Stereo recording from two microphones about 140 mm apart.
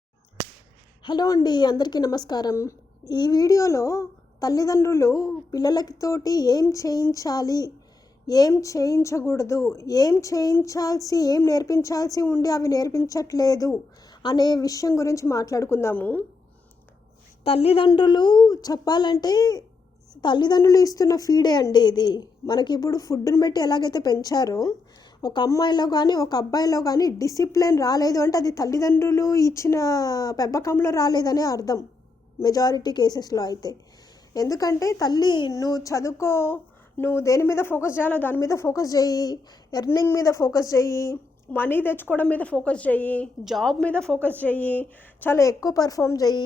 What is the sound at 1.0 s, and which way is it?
A woman's voice, 30° left (ahead or behind).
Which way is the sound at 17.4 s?
40° left (ahead or behind).